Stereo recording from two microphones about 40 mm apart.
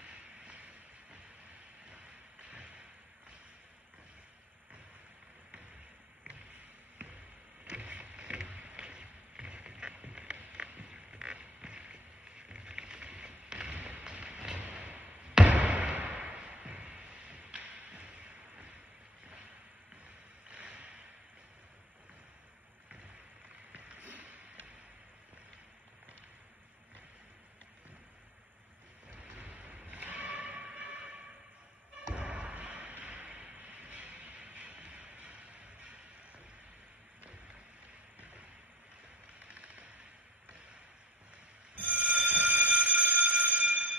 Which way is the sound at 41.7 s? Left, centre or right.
Right.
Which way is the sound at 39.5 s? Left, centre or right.
Right.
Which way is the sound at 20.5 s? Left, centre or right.
Right.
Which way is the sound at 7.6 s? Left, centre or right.
Right.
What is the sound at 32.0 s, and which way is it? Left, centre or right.
Artillery fire, right.